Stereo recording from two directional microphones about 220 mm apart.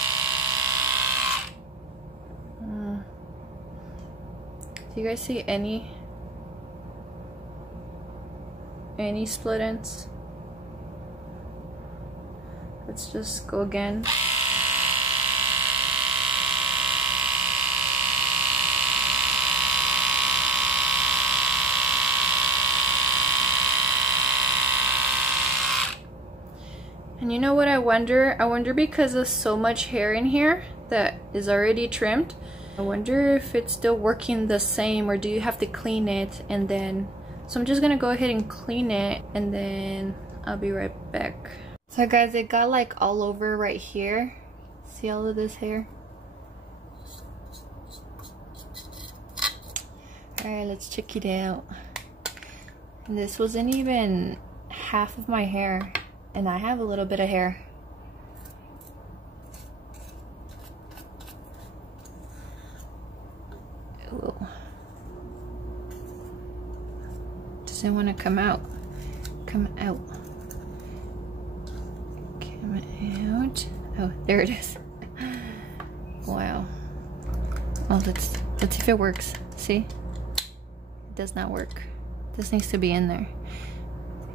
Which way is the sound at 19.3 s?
5° right (ahead or behind).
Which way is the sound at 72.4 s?
45° right (ahead or behind).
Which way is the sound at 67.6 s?
45° right (ahead or behind).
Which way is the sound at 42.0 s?
35° right (ahead or behind).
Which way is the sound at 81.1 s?
45° right (ahead or behind).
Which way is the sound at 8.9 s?
5° right (ahead or behind).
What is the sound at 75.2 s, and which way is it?
Music, 40° right (ahead or behind).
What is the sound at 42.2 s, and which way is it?
A woman's voice, 35° right (ahead or behind).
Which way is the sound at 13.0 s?
Centre (ahead or behind).